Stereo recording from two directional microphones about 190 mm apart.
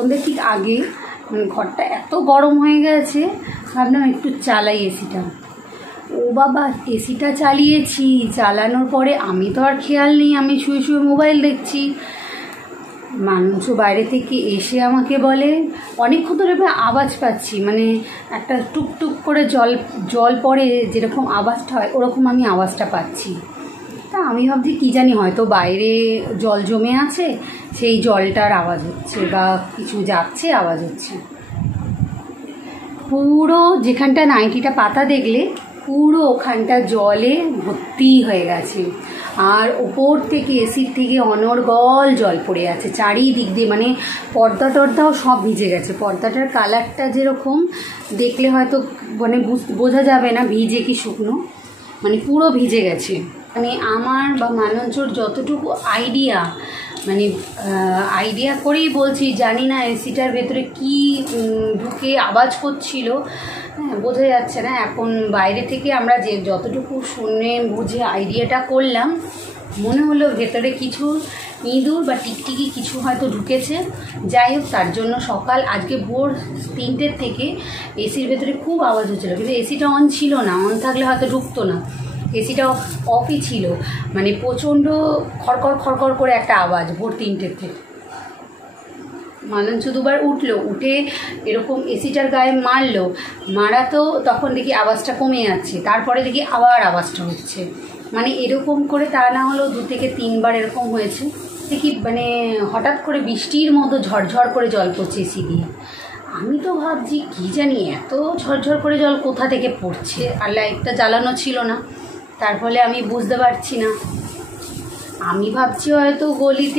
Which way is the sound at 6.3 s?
10° right (ahead or behind).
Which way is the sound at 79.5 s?
5° right (ahead or behind).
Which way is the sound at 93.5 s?
5° right (ahead or behind).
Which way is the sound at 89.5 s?
5° right (ahead or behind).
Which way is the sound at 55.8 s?
5° right (ahead or behind).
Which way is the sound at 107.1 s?
10° right (ahead or behind).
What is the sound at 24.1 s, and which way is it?
A woman's voice, 15° right (ahead or behind).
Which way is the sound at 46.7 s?
15° right (ahead or behind).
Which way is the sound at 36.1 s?
15° right (ahead or behind).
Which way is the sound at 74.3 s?
5° right (ahead or behind).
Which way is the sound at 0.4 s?
15° right (ahead or behind).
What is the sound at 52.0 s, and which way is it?
A woman's voice, 20° right (ahead or behind).